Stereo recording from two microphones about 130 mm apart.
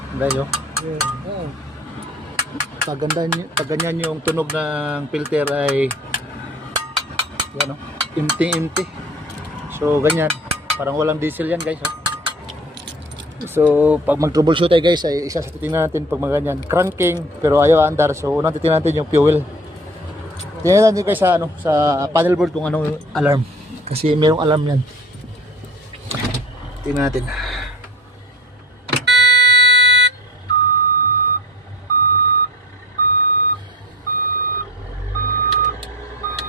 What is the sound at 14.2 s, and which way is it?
Speech, 25° right (ahead or behind).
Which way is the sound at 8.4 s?
5° right (ahead or behind).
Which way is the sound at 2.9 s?
30° right (ahead or behind).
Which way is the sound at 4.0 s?
15° right (ahead or behind).